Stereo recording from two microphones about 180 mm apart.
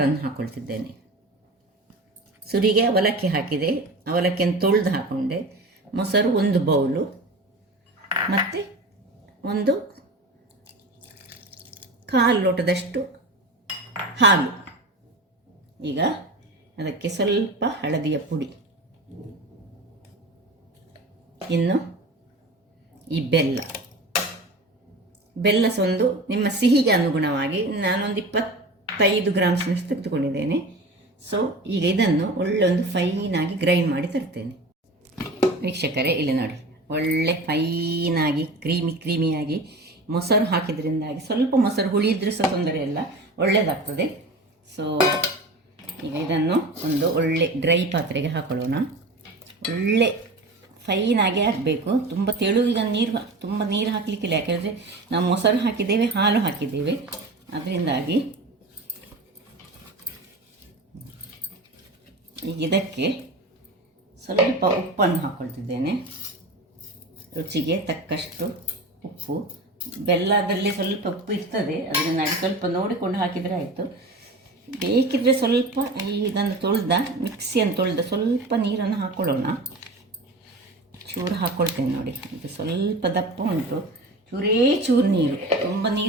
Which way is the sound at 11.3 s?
10° right (ahead or behind).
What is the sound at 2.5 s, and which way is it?
Speech, 55° right (ahead or behind).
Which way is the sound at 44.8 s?
75° right (ahead or behind).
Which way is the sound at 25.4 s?
65° right (ahead or behind).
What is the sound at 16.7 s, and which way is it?
Speech, 70° right (ahead or behind).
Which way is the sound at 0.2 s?
60° right (ahead or behind).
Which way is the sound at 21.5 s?
70° right (ahead or behind).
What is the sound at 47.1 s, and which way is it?
A woman's voice, 75° right (ahead or behind).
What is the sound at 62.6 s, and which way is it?
A woman's voice, 70° right (ahead or behind).